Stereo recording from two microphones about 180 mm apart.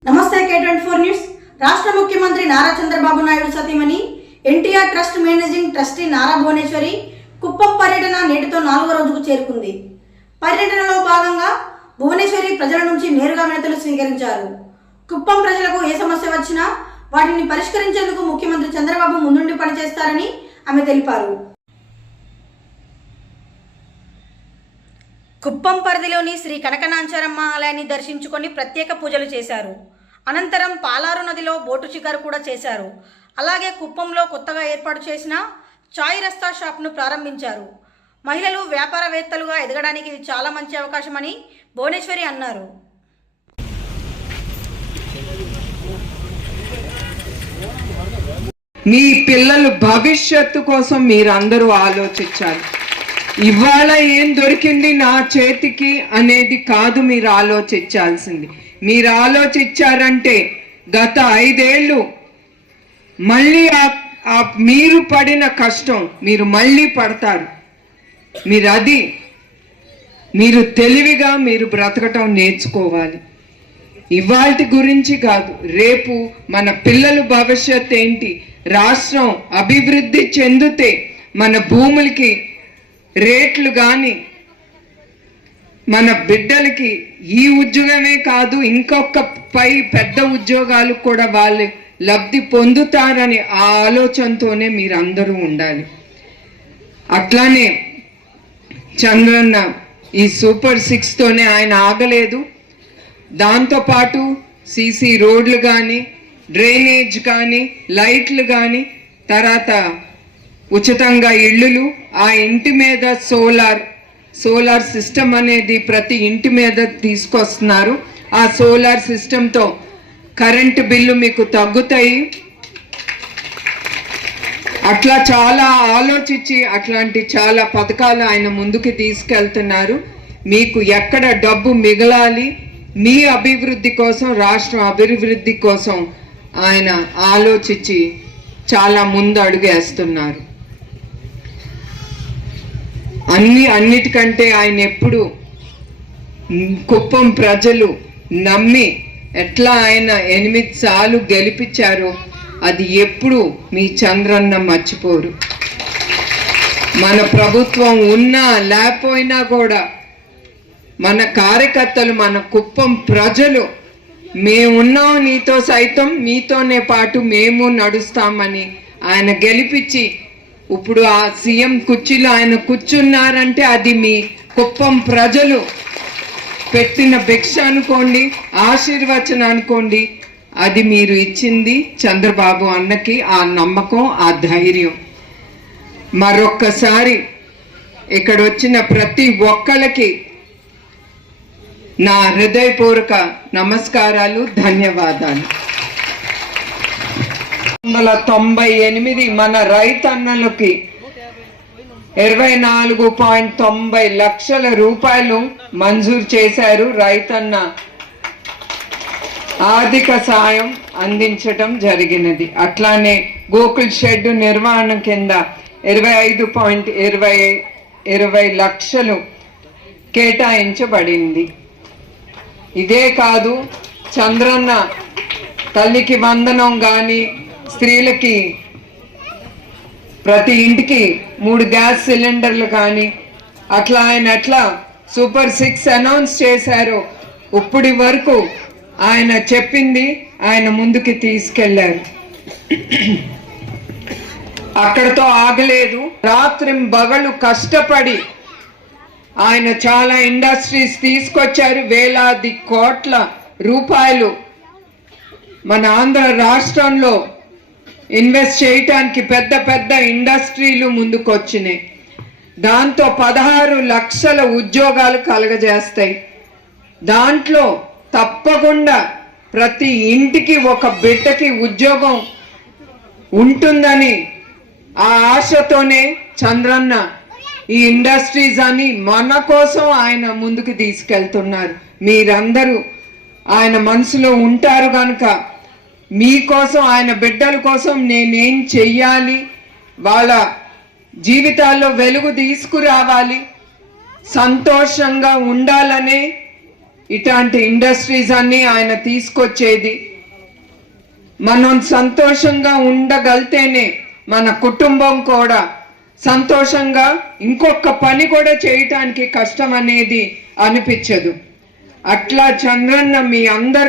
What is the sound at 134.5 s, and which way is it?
A woman's voice, 75° right (ahead or behind).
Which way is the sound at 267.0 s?
75° right (ahead or behind).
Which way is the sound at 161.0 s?
65° right (ahead or behind).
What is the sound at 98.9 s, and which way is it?
Speech, 65° right (ahead or behind).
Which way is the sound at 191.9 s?
65° right (ahead or behind).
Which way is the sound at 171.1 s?
75° right (ahead or behind).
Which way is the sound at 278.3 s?
85° right.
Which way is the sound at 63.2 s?
65° right (ahead or behind).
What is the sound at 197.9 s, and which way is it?
Speech, 45° right (ahead or behind).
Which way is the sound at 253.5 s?
40° right (ahead or behind).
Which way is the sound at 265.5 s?
80° right.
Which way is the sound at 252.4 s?
75° right (ahead or behind).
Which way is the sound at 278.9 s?
40° right (ahead or behind).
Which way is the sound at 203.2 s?
45° right (ahead or behind).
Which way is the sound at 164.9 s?
65° right (ahead or behind).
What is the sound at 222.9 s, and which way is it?
Speech, 40° right (ahead or behind).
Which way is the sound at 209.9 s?
45° right (ahead or behind).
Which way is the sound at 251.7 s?
40° right (ahead or behind).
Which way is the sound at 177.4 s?
75° right (ahead or behind).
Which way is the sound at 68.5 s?
65° right (ahead or behind).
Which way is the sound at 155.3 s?
75° right (ahead or behind).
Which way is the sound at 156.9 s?
70° right (ahead or behind).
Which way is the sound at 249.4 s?
40° right (ahead or behind).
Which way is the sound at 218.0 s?
45° right (ahead or behind).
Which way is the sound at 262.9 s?
70° right (ahead or behind).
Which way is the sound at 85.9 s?
65° right (ahead or behind).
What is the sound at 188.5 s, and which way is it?
A woman's voice, 75° right (ahead or behind).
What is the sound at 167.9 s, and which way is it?
A woman's voice, 75° right (ahead or behind).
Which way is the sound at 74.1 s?
70° right (ahead or behind).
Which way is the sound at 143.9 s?
65° right (ahead or behind).